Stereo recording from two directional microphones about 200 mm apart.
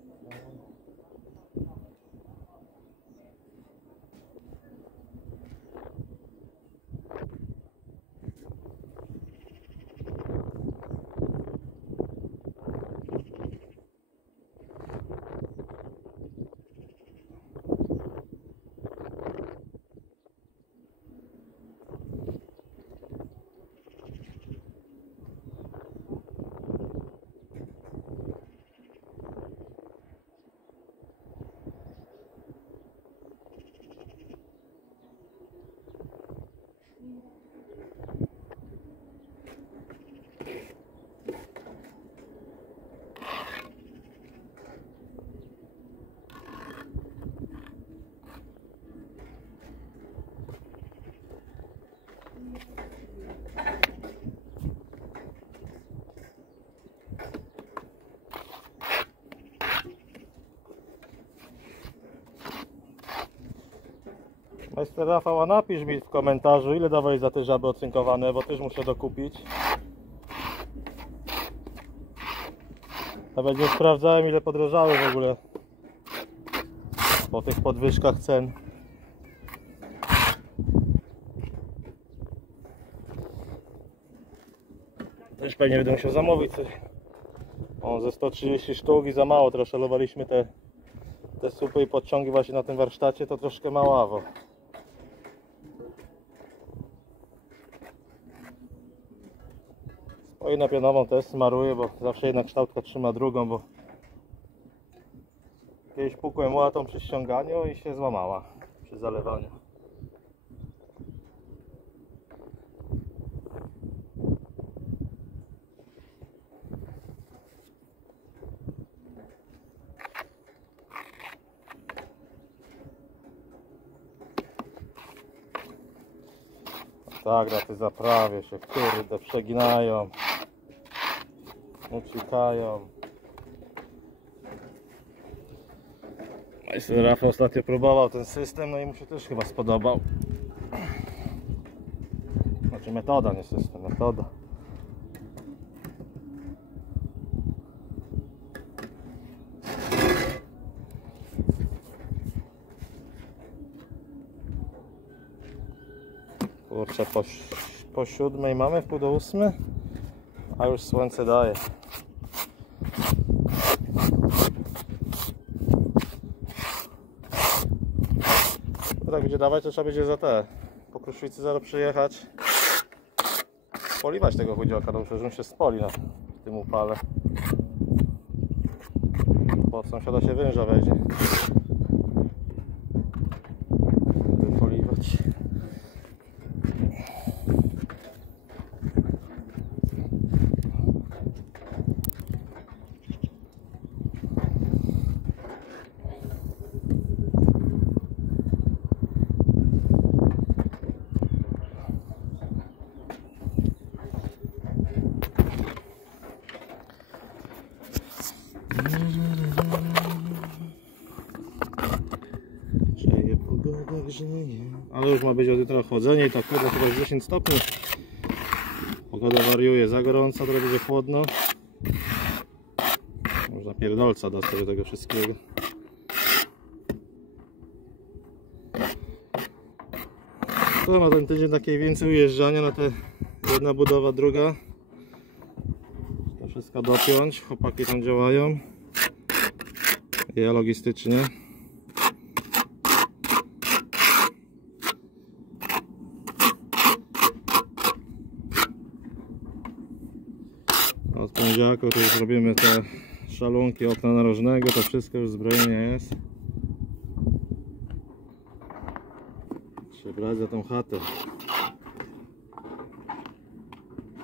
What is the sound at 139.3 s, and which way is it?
Speech, 60° right (ahead or behind).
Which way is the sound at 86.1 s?
35° right (ahead or behind).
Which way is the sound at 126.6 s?
15° right (ahead or behind).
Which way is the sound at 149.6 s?
55° right (ahead or behind).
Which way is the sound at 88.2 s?
35° right (ahead or behind).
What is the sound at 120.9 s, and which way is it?
Zipper, centre (ahead or behind).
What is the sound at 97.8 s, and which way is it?
Zipper, centre (ahead or behind).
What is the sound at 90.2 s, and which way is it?
A man's voice, 40° right (ahead or behind).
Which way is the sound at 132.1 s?
25° right (ahead or behind).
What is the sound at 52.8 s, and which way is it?
Pigeon, 55° right (ahead or behind).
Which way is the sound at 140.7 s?
70° right (ahead or behind).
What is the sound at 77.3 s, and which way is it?
Speech, 25° right (ahead or behind).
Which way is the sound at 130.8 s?
Centre (ahead or behind).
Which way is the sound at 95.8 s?
55° right (ahead or behind).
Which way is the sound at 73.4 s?
Centre (ahead or behind).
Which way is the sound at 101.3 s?
25° right (ahead or behind).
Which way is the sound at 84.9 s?
80° right.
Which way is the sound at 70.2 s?
Centre (ahead or behind).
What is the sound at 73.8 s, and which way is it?
Speech, 30° right (ahead or behind).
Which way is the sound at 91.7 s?
30° right (ahead or behind).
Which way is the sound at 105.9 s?
15° right (ahead or behind).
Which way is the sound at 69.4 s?
Centre (ahead or behind).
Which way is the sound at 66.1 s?
20° right (ahead or behind).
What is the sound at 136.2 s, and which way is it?
Speech, 55° right (ahead or behind).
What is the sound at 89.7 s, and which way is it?
Speech, 20° right (ahead or behind).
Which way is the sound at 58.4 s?
15° right (ahead or behind).